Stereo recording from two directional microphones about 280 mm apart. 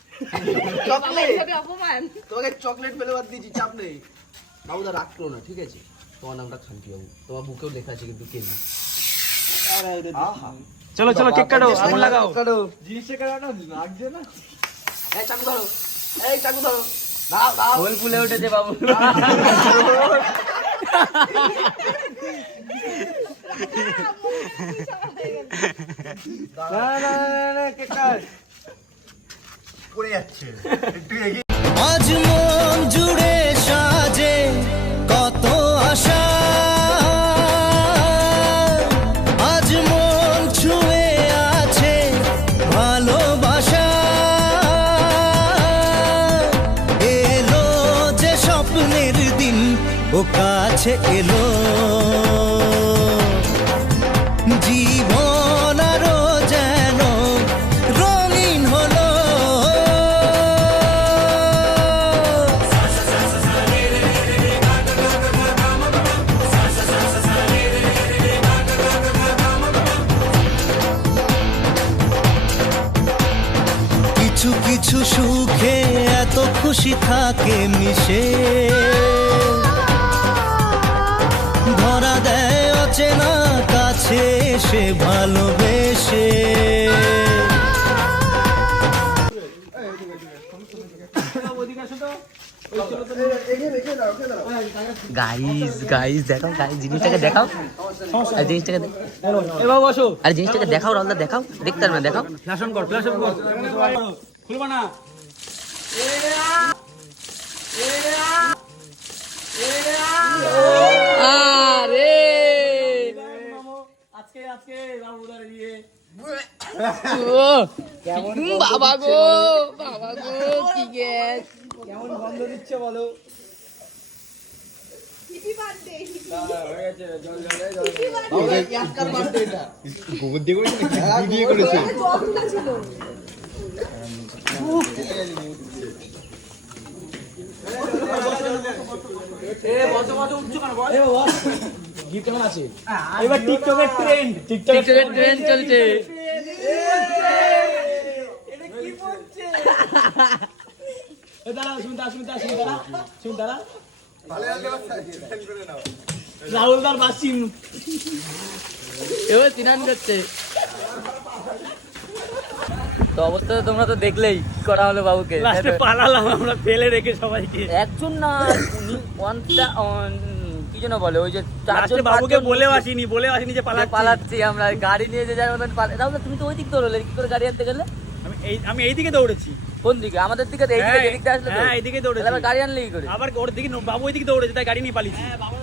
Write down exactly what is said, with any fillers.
Chocolate অপমান তোমাকে chocolate ফেলে বাদ দিয়েছি, চাপ নেই। বাবুদা রাগ করো না, ঠিক আছে? তোমার নামটা খান্তি বাবু, তোমার বুকেও লেখা আছে কিন্তু কেজি। চলো চলো কেক কাটো, আগুন লাগাও। কাটো জিনিসে কাটো, লাগছে না? এই চাকু ধরো, এই চাকু ধরো। দাও দাও, ফুল ফুলে উঠেছে বাবু। না না না কেক কাট, পড়ে যাচ্ছে একটু এগিয়ে। আজ মন জুড়ে সাজে কত আশা, আজ মন ছুঁয়ে আছে ভালোবাসা। এলো যে স্বপ্নের দিন, ও কাছে এলো। জীবন আরো যেন রঙিন হলো। কিছু কিছু সুখে এত খুশি থাকে মিশে, ধরা দেয় অচেনা কাছে এসে ভালোবেসে। গাইস গাইস দেখাও, গাইস জিনিসটাকে দেখাও, আর জিনিসটাকে আর জিনিসটাকে দেখাও, রালদা দেখাও, দেখতে না দেখাও। ফ্ল্যাশ অন কর, ফ্ল্যাশ অন কর, খুলবা না। আরে আজকে আজকে বাবুদার বিয়ে। বাবা গো বাবা গো, কি গ্যাস, কেমন গন্ধ দিচ্ছে বলো। হ্যাপি বার্থডে, হয়ে গেছে। জল জলে জল বাবুদা গ্যাস কার বার্থডে, এটা গোবর দিয়ে করেছে নাকি দিয়ে করেছে? গন্ধ ছিল। এ বসো বসো, উঠছো কেন? বস। এ বস, গিফট কেমন আছে? এবার টিকটকের ট্রেন্ড, টিকটকের ট্রেন্ড চলছে। এটা কি বলছে? এ দাঁড়া, শুন দাঁড়া, শুন দাঁড়া, শুন দাঁড়া, শুন দাঁড়া। ভালো আছে, ট্রেন্ড করে নাও। রাহুলদার বাসিম এবার তিনান করছে। তো অবস্থা তোমরা তো দেখলেই কি করা হলো বাবুকে। লাস্টে পালালাম আমরা, ফেলে রেখে সবাইকে। একজন না, ওয়ানটা কি যেন বলে, ওই যে চারজন বাবুকে বলে আসিনি, বলে আসিনি যে পালাচ্ছি পালাচ্ছি আমরা, গাড়ি নিয়ে যে যার মতন পালা। রাহুল তুমি তো ওই দিক দৌড়লে, কি করে গাড়ি আনতে গেলে? আমি এই আমি এই দিকে দৌড়েছি। কোন দিকে? আমাদের দিকে, এই দিকে, এই দিকটা আসলে। হ্যাঁ এই দিকে দৌড়েছি। আবার গাড়ি আনলে কি করে? আবার ওর দিকে বাবু ওই দিকে দৌড়েছে, তাই গাড়ি নিয়ে পালিয়েছি।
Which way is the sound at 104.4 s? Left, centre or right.
Centre.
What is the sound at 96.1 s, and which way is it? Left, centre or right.
Speech, centre.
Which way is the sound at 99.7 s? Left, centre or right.
Centre.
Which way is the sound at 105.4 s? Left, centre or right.
Centre.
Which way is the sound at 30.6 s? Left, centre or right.
Centre.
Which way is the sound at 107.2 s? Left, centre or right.
Centre.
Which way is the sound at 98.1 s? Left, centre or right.
Left.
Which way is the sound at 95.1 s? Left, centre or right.
Centre.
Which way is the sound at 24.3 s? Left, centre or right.
Centre.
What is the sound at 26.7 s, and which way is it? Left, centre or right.
Speech, left.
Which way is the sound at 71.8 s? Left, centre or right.
Centre.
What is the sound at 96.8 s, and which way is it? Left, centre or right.
Speech, centre.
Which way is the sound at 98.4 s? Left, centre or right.
Centre.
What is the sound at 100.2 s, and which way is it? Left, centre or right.
Speech, centre.